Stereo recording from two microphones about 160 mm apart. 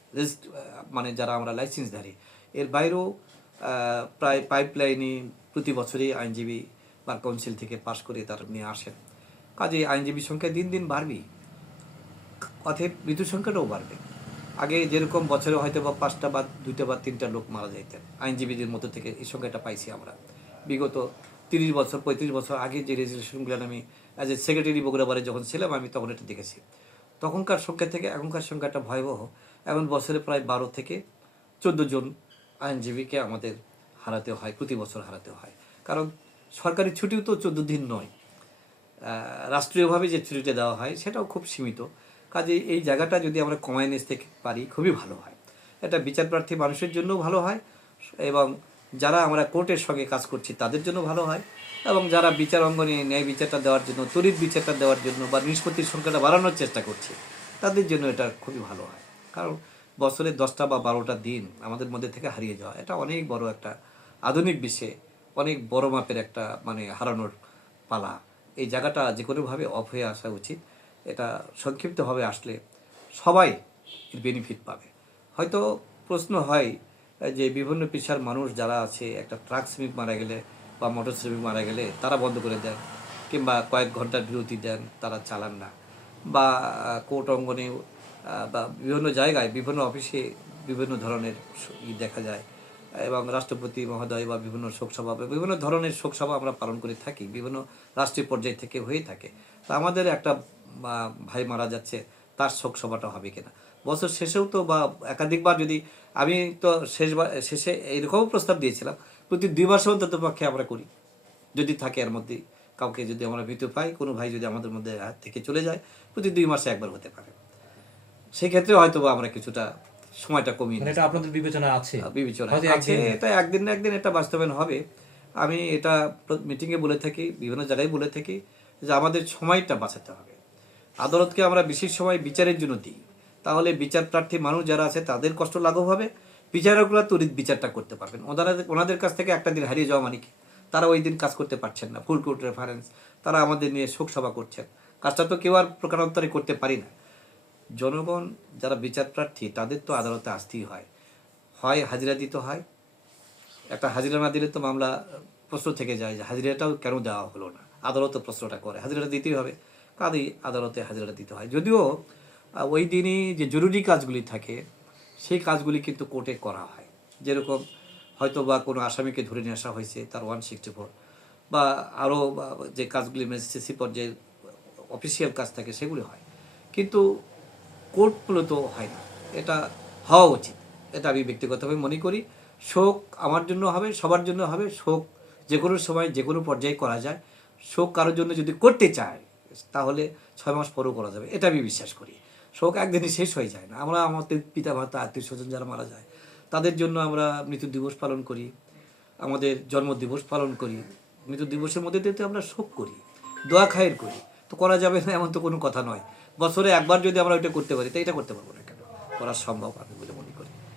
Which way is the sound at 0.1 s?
10° left (ahead or behind).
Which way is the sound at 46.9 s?
10° left (ahead or behind).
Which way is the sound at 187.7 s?
5° left (ahead or behind).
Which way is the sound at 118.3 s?
5° left (ahead or behind).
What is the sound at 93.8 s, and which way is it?
Speech, 10° left (ahead or behind).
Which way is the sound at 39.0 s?
10° left (ahead or behind).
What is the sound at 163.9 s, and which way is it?
Speech, 5° left (ahead or behind).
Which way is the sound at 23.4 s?
5° left (ahead or behind).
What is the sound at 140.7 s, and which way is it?
Speech, 10° left (ahead or behind).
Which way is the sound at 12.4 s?
5° left (ahead or behind).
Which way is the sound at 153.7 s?
10° left (ahead or behind).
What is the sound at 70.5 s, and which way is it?
Speech, 10° left (ahead or behind).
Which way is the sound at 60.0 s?
5° left (ahead or behind).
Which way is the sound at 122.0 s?
10° left (ahead or behind).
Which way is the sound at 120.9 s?
70° right (ahead or behind).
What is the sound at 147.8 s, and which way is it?
Speech, 5° left (ahead or behind).